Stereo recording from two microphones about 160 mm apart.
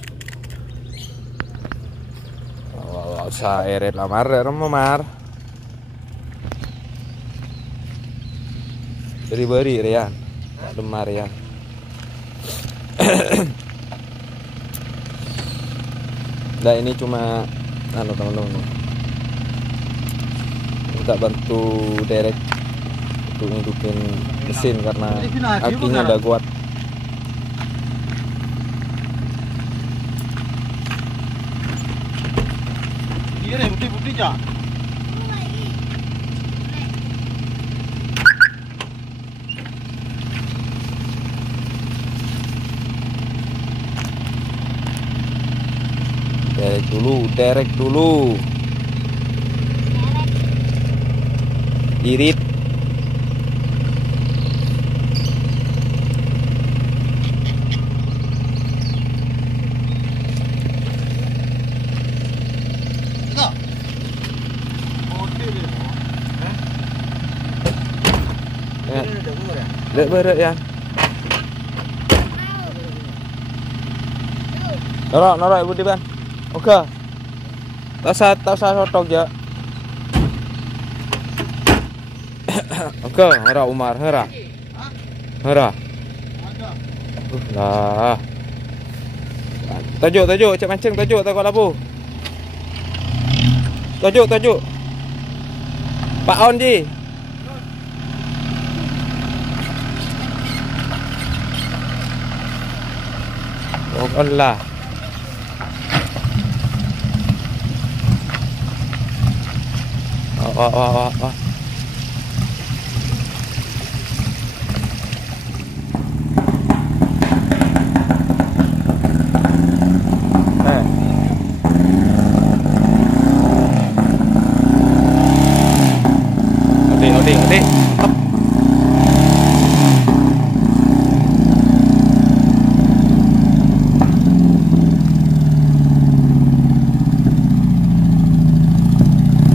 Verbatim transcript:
Gak usah eret lah Mar, remo Mar. Dari beri Rian, demar ya. Nah ini cuma anu teman-teman, minta bantu derek untuk ngidupin mesin karena akinya udah kuat. Iya, bukti-bukti cak. Derek dulu, derek dulu. Irit. Dek berat ya. Norok, norok ibu di ban. Oke. Tasat, tasat sotok ya. Oke, hera Umar, hera. Hera. Lah. Tajuk, tajuk, cek mancing tajuk takut lapu. Tajuk, tajuk. Pak On ji. Oh lah. Oh, oh, oh, oh, oh. Eh. Odi, odi, odi. Up.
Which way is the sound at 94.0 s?
Centre (ahead or behind).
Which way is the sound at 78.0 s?
Centre (ahead or behind).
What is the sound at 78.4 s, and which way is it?
Speech, 25° left (ahead or behind).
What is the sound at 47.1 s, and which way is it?
Speech, 10° left (ahead or behind).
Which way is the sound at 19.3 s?
35° left (ahead or behind).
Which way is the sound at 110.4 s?
10° left (ahead or behind).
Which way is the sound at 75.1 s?
5° right (ahead or behind).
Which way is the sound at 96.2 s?
10° left (ahead or behind).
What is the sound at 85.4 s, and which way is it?
Speech, 10° left (ahead or behind).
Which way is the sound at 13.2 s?
5° left (ahead or behind).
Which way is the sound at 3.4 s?
5° left (ahead or behind).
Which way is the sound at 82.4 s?
5° left (ahead or behind).